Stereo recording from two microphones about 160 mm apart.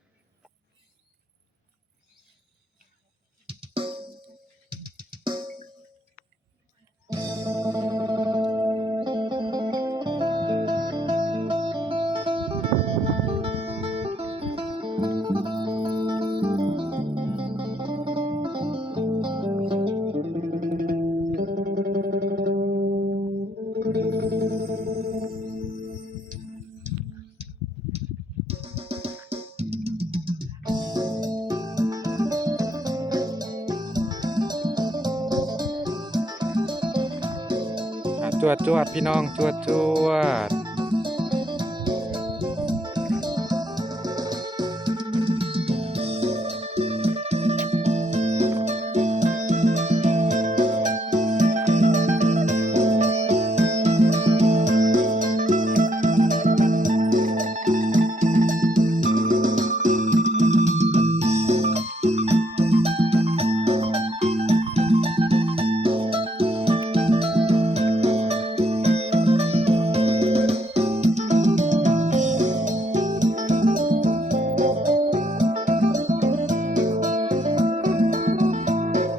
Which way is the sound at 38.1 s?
10° right (ahead or behind).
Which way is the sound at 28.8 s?
40° right (ahead or behind).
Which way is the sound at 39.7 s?
5° right (ahead or behind).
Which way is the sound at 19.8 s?
35° right (ahead or behind).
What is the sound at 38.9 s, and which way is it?
Speech, 5° right (ahead or behind).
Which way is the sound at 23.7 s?
80° right.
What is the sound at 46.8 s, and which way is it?
Music, 40° right (ahead or behind).